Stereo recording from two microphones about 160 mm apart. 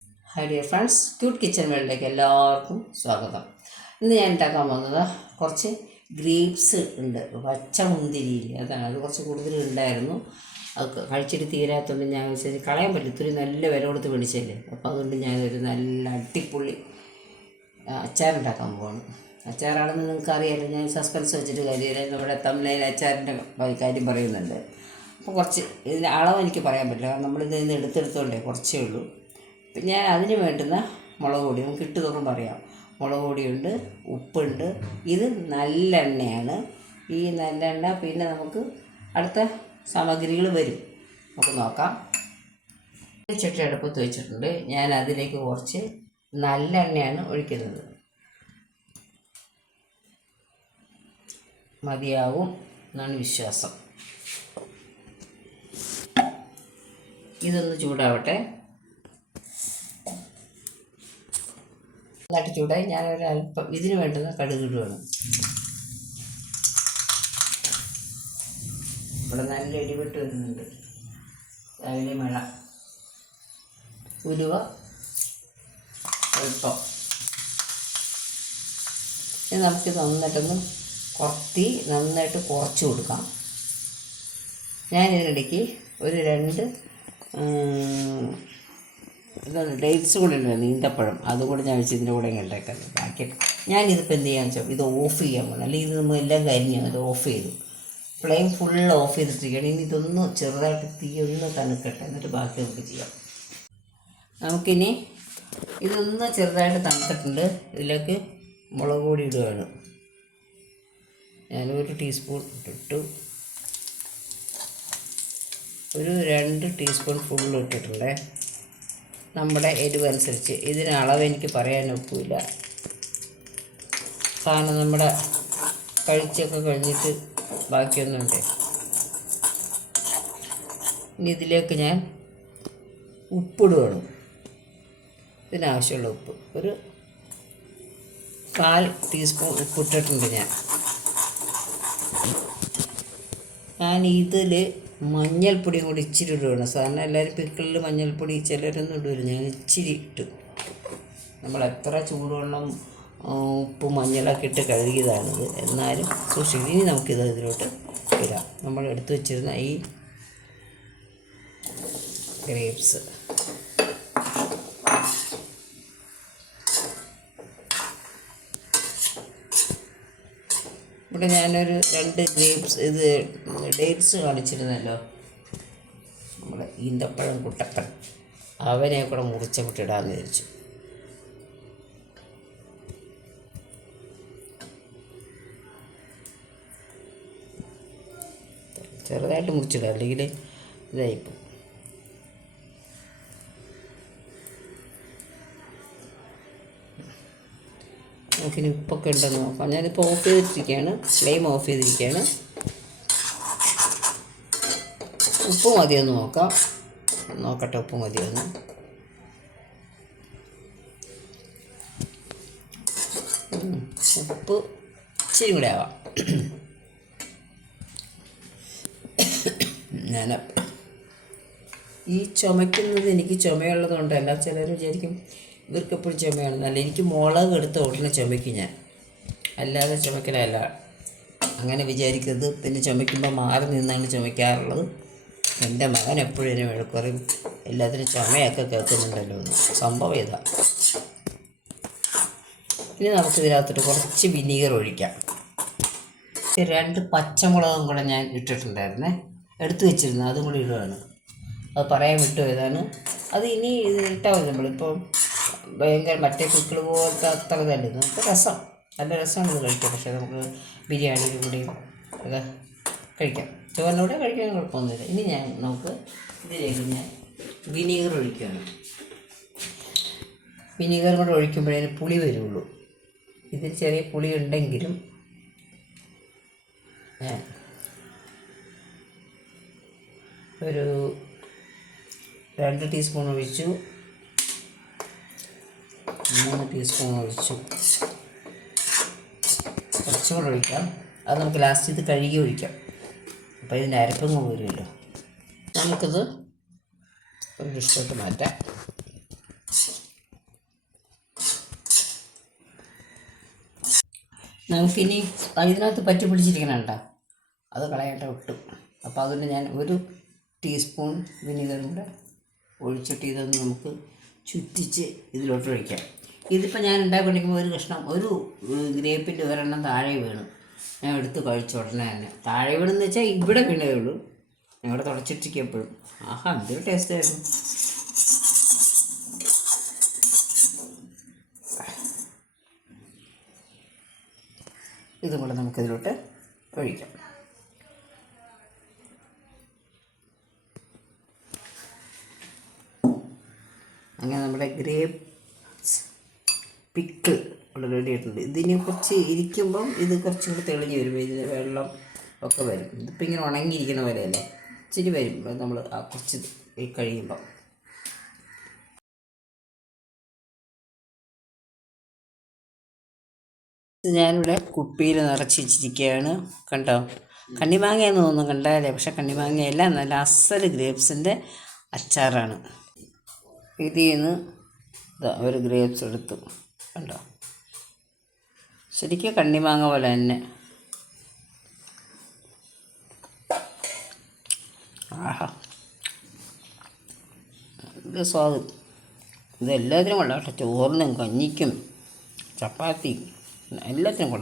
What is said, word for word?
Hi dear friends, cute kitchen വേൾഡിലേക്ക് എല്ലാവർക്കും സ്വാഗതം. ഇന്ന് ഞാൻ ഉണ്ടാക്കാൻ പോകുന്നത് കുറച്ച് ഗ്രേപ്സ് ഉണ്ട്, പച്ച മുന്തിരിയിൽ അതാണ്. അത് കുറച്ച് കൂടുതൽ ഉണ്ടായിരുന്നു. അത് കഴിച്ചിട്ട് തീരാത്തതുകൊണ്ട് ഞാൻ വിചാരിച്ച് കളയാൻ പറ്റില്ല, ഇത്തിരി നല്ല വില കൊടുത്ത് മേടിച്ചല്ലേ. അപ്പോൾ അതുകൊണ്ട് ഞാനൊരു നല്ല അടിപൊളി അച്ചാറുണ്ടാക്കാൻ പോവാണ്. അച്ചാറാണെന്ന് നിങ്ങൾക്ക് അറിയാമല്ലോ, ഞാൻ സസ്പെൻസ് വെച്ചിട്ട് കാര്യമില്ല, നമ്മുടെ തമിഴ്നാട് അച്ചാറിൻ്റെ കാര്യം പറയുന്നുണ്ട്. അപ്പോൾ കുറച്ച് ഇതിൻ്റെ അളവ് എനിക്ക് പറയാൻ പറ്റില്ല, കാരണം നമ്മളിതിൽ നിന്ന് എടുത്തെടുത്തോണ്ടേ കുറച്ചേ ഉള്ളൂ. പിന്നെ അതിന് വേണ്ടുന്ന മുളക് പൊടി നമുക്ക് ഇട്ട് നോക്കുമ്പോൾ പറയാം. മുളക് പൊടിയുണ്ട്, ഉപ്പുണ്ട്, ഇത് നല്ലെണ്ണയാണ്. ഈ നല്ലെണ്ണ പിന്നെ നമുക്ക് അടുത്ത സാമഗ്രികൾ വരും, നമുക്ക് നോക്കാം. ചട്ടി അടുപ്പത്ത് വെച്ചിട്ടുണ്ട്. ഞാൻ അതിലേക്ക് കുറച്ച് നല്ലെണ്ണയാണ് ഒഴിക്കുന്നത്. മതിയാവും എന്നാണ് വിശ്വാസം. ഇതൊന്ന് ചൂടാവട്ടെ. നന്നായിട്ട് ചൂടായി ഞാനൊരു അല്പം ഇതിന് വേണ്ടുന്ന കടുകിടുകയാണ്. ഇവിടെ നല്ല ഇടിവെട്ട് വരുന്നുണ്ട്, രാവിലെ മഴ. ഉലുവ അല്പം. ഇത് നമുക്ക് നന്നായിട്ടൊന്ന് കുറത്തി നന്നായിട്ട് കുറച്ച് കൊടുക്കാം. ഞാനിതിനിടയ്ക്ക് ഒരു രണ്ട് ഇതാണ് ഡേറ്റ്സ് കൂടെ ഉണ്ടായിരുന്നു, ഈന്തപ്പഴം, അതുകൂടെ ഞാൻ വെച്ച് ഇതിൻ്റെ കൂടെ ഉണ്ടാക്കുന്നത്. ബാക്കി ഞാനിതിപ്പോൾ എന്ത് ചെയ്യാന്ന് വെച്ചാൽ ഇത് ഓഫ് ചെയ്യാൻ പോകണം, അല്ലെങ്കിൽ ഇത് നമ്മൾ എല്ലാം കരിഞ്ഞാൽ അത് ഓഫ് ചെയ്തു. Flame full of ചെയ്തിട്ടിരിക്കുകയാണ്. ഇനി ഇതൊന്ന് ചെറുതായിട്ട് തീ ഒന്ന് തണുക്കട്ടെ, എന്നിട്ട് ബാക്കി നമുക്ക് ചെയ്യാം. നമുക്കിനി ഇതൊന്ന് ചെറുതായിട്ട് തണുത്തിട്ടുണ്ട്. ഇതിലേക്ക് മുളക് പൊടി ഇടുകയാണ്. ഞാനൊരു ടീസ്പൂൺ ഇട്ടു, ഒരു രണ്ട് ടീസ്പൂൺ ഫുള്ള് ഇട്ടിട്ടുണ്ടേ. നമ്മുടെ എരിവനുസരിച്ച്. ഇതിന് അളവ് എനിക്ക് പറയാൻ ഒക്കില്ല, കാരണം നമ്മുടെ കഴിച്ചൊക്കെ കഴിഞ്ഞിട്ട് ബാക്കിയൊന്നുണ്ട്. ഇനി ഇതിലേക്ക് ഞാൻ ഉപ്പിടുകയാണ്. ഇതിനാവശ്യമുള്ള ഉപ്പ് ഒരു കാൽ ടീസ്പൂൺ ഉപ്പിട്ടിട്ടുണ്ട് ഞാൻ. ഞാൻ ഇതിൽ മഞ്ഞൾപ്പൊടി കൂടി ഇച്ചിരി ഇടുകയാണ്. സാധാരണ എല്ലാവരും പിക്കിളിൽ മഞ്ഞൾപ്പൊടി ചിലരൊന്നും ഇടുകയില്ല, ഞാൻ ഇച്ചിരി ഇട്ടു. നമ്മൾ എത്ര ചൂടുവെള്ളം ഉപ്പ് മഞ്ഞളൊക്കെ ഇട്ട് കഴുകിയതാണിത്, എന്നാലും സൂക്ഷിക്കും. ഇനി നമുക്കിത് ഇതിലോട്ട് ഇടാം. നമ്മൾ എടുത്തു വെച്ചിരുന്ന ഈ ഗ്രേപ്സ് ഇവിടെ ഞാനൊരു രണ്ട് ഗ്രേപ്സ് ഇത് ഡേറ്റ്സ് കാണിച്ചിരുന്നല്ലോ, നമ്മുടെ ഈന്തപ്പഴം കുട്ടപ്പൻ, അവനെ കൂടെ മുറിച്ചവിട്ടിടാമെന്ന് വിചാരിച്ചു. ചെറുതായിട്ട് മുറിച്ചിടാം, അല്ലെങ്കിൽ ഇതായിപ്പോൾ. നമുക്കിനി ഉപ്പൊക്കെ ഉണ്ടെന്ന് നോക്കാം. ഞാനിപ്പോൾ ഓഫ് ചെയ്തിട്ടിരിക്കുകയാണ്, ഫ്ലെയിം ഓഫ് ചെയ്തിരിക്കുകയാണ്. ഉപ്പ് മതിയൊന്ന് നോക്കാം, നോക്കട്ടെ ഉപ്പ് മതിയൊന്ന്. ഉപ്പ് ഇച്ചിരി കൂടെ ആവാം. ഞാൻ ഈ ചുമയ്ക്കുന്നത് എനിക്ക് ചുമയുള്ളത് കൊണ്ടല്ല. ചിലർ വിചാരിക്കും ഇവർക്കെപ്പോഴും ചുമയാണെന്നല്ല. എനിക്ക് മുളക് എടുത്ത ഉടനെ ചുമയ്ക്കും ഞാൻ, അല്ലാതെ ചുമക്കലല്ല. അങ്ങനെ വിചാരിക്കരുത്. പിന്നെ ചുമയ്ക്കുമ്പോൾ മാറി നിന്നാണ് ചുമയ്ക്കാറുള്ളത്. എൻ്റെ മകൻ എപ്പോഴും എന്നെ വഴക്കുറയും, എല്ലാത്തിനും ചുമയൊക്കെ കേൾക്കുന്നുണ്ടല്ലോ എന്ന്. സംഭവം ഇതാ. ഇനി നമുക്ക് ഇതിനകത്തോട്ട് കുറച്ച് വിനീഗർ ഒഴിക്കാം. രണ്ട് പച്ചമുളകും കൂടെ ഞാൻ ഇട്ടിട്ടുണ്ടായിരുന്നേ, എടുത്തു വെച്ചിരുന്നു, അതും കൂടി ഇടുകയാണ്. അത് പറയാൻ വിട്ടു ഏതാണ്. അത് ഇനി ഇട്ടാൽ മതി. നമ്മളിപ്പോൾ ഭയങ്കര മറ്റേ കുക്കിൾ പോലത്തെ അത്ര തല്ലുന്നു. അപ്പോൾ രസം, നല്ല രസമാണ് ഇത് കഴിക്കാം. പക്ഷേ നമുക്ക് ബിരിയാണിയുടെ കൂടെയും ഒക്കെ കഴിക്കാം, ചോറിനൂടെ കഴിക്കാൻ കുഴപ്പമൊന്നുമില്ല. ഇനി ഞാൻ നമുക്ക് ഇതിലേക്ക് ഞാൻ വിനീഗർ ഒഴിക്കുകയാണ്. വിനീഗർ കൂടെ ഒഴിക്കുമ്പോഴേ പുളി വരുള്ളൂ. ഇതിൽ ചെറിയ പുളി ഉണ്ടെങ്കിലും ഒരു രണ്ട് ടീസ്പൂൺ ഒഴിച്ചു, മൂന്ന് ടീസ്പൂൺ ഒഴിച്ചു. കുറച്ചുകൂടെ ഒഴിക്കാം. അത് നമുക്ക് ലാസ്റ്റ് ഇത് കഴുകി ഒഴിക്കാം. അപ്പോൾ ഇതിൻ്റെ അരപ്പങ്ങ് വരുമല്ലോ. നമുക്കിത് ഒരു ഡിഷിലോട്ട് മാറ്റാം. നമുക്കിനി ഇതിനകത്ത് പറ്റി പിടിച്ചിരിക്കണുണ്ടോ, അത് കളയാട്ട വിട്ടു. അപ്പോൾ അതുകൊണ്ട് ഞാൻ ഒരു ടീസ്പൂൺ വിനീഗറും കൂടെ ഒഴിച്ചിട്ട് ഇതൊന്ന് നമുക്ക് ചുറ്റിച്ച് ഇതിലോട്ട് ഒഴിക്കാം. ഇതിപ്പോൾ ഞാൻ ഉണ്ടാക്കിക്കൊണ്ടിരിക്കുമ്പോൾ ഒരു കഷ്ണം ഒരു ഗ്രേപ്പിൻ്റെ ഒരെണ്ണം താഴെ വീണു. ഞാൻ എടുത്ത് കഴിച്ച ഉടനെ തന്നെ താഴെ വീണെന്ന് വെച്ചാൽ ഇവിടെ വീണേ ഉള്ളൂ. ഞങ്ങളുടെ തുടച്ചിട്ടിരിക്കും എപ്പോഴും. ആഹാ, എന്തൊരു ടേസ്റ്റായിരുന്നു. ഇതും കൂടെ നമുക്കിതിലോട്ട് ഒഴിക്കാം. അങ്ങനെ നമ്മുടെ ഗ്രേപ്സ് പിക്കിൾ ഇവിടെ റെഡി ആയിട്ടുണ്ട്. ഇതിനെ കുറച്ച് ഇരിക്കുമ്പം ഇത് കുറച്ചും കൂടി തെളിഞ്ഞ് വരും. ഇതിന് വെള്ളം ഒക്കെ വരും. ഇതിപ്പോൾ ഇങ്ങനെ ഉണങ്ങിയിരിക്കുന്ന പോലെയല്ലേ, ഇച്ചിരി വരും നമ്മൾ കുറച്ച് കഴിയുമ്പം. ഞാനിവിടെ കുപ്പിയിൽ നിറച്ച് വെച്ചിരിക്കുകയാണ്. കണ്ടോ, കണ്ണിമാങ്ങയെന്ന് തോന്നുന്നു കണ്ടാലേ, പക്ഷെ കണ്ണിമാങ്ങയല്ല, നല്ല അസൽ ഗ്രേപ്സിൻ്റെ അച്ചാറാണ്. ഇതിൽ നിന്ന് ഇതാ ഒരു ഗ്രേപ്സ് എടുത്തു. കണ്ടോ, ശരിക്കും കണ്ണിമാങ്ങ പോലെ തന്നെ. ആഹാ, ഇത് സ്വാദ്. ഇത് എല്ലാത്തിനും കൊള്ളാം കേട്ടോ. ചോറിനും കഞ്ഞിക്കും ചപ്പാത്തി എല്ലാത്തിനും കൊള്ളാം.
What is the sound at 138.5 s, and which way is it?
Speech, 50° right (ahead or behind).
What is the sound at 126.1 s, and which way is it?
Speech, 45° right (ahead or behind).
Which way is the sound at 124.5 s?
40° right (ahead or behind).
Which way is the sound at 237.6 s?
40° right (ahead or behind).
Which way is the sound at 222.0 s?
60° right (ahead or behind).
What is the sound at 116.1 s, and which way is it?
Speech, 50° right (ahead or behind).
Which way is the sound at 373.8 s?
10° right (ahead or behind).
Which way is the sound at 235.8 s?
50° right (ahead or behind).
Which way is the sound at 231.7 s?
40° right (ahead or behind).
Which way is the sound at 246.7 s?
30° right (ahead or behind).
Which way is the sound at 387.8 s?
5° right (ahead or behind).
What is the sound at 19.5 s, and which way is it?
A woman's voice, 50° right (ahead or behind).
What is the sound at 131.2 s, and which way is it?
Speech, 55° right (ahead or behind).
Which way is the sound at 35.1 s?
45° right (ahead or behind).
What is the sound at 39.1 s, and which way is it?
Speech, 50° right (ahead or behind).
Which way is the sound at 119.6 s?
50° right (ahead or behind).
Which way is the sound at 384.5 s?
5° right (ahead or behind).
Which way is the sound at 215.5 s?
45° right (ahead or behind).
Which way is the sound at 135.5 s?
50° right (ahead or behind).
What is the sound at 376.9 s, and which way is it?
Music, 5° right (ahead or behind).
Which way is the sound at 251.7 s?
40° right (ahead or behind).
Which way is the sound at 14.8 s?
45° right (ahead or behind).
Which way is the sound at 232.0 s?
45° right (ahead or behind).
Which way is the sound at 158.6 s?
50° right (ahead or behind).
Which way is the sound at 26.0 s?
45° right (ahead or behind).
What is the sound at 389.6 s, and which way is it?
Speech, 10° right (ahead or behind).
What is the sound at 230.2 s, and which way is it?
Speech, 40° right (ahead or behind).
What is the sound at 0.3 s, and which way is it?
A woman's voice, 50° right (ahead or behind).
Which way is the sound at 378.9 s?
10° right (ahead or behind).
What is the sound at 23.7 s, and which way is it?
Speech, 50° right (ahead or behind).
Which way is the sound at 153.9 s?
50° right (ahead or behind).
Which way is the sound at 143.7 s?
45° right (ahead or behind).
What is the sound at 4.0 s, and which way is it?
A woman's voice, 50° right (ahead or behind).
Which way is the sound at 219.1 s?
60° right (ahead or behind).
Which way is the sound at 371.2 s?
Centre (ahead or behind).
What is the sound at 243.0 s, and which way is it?
Speech, 35° right (ahead or behind).